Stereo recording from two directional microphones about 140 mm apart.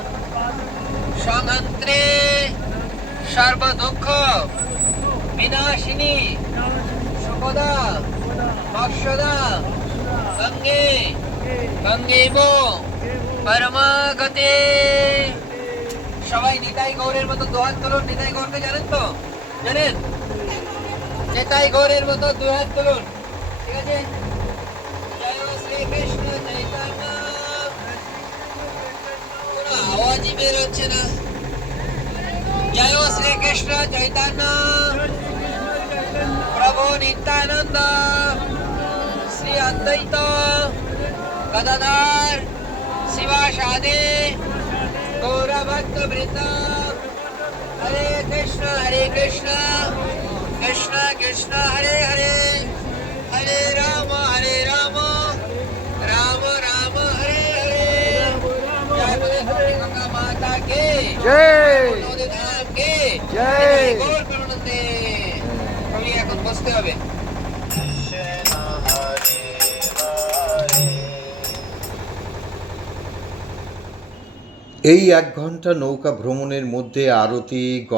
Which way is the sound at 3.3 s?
5° right (ahead or behind).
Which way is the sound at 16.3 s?
15° right (ahead or behind).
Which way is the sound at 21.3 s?
25° left (ahead or behind).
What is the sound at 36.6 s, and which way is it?
Speech, 20° right (ahead or behind).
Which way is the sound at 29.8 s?
45° left (ahead or behind).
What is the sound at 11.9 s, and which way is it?
Speech, 35° left (ahead or behind).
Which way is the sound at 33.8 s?
15° right (ahead or behind).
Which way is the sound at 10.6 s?
50° left (ahead or behind).